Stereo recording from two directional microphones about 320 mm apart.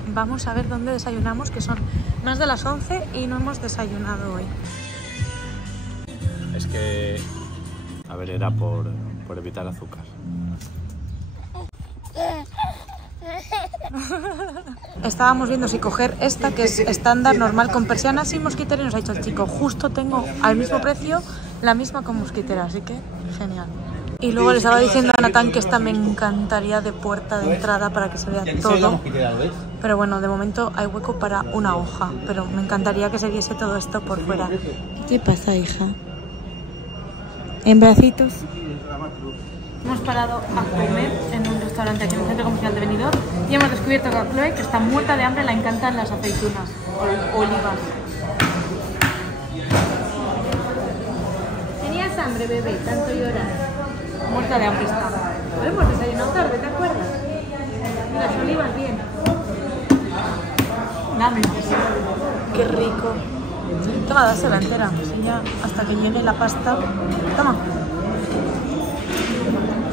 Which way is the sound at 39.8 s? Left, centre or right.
Centre.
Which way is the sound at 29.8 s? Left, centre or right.
Centre.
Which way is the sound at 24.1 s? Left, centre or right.
Centre.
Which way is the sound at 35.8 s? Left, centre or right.
Right.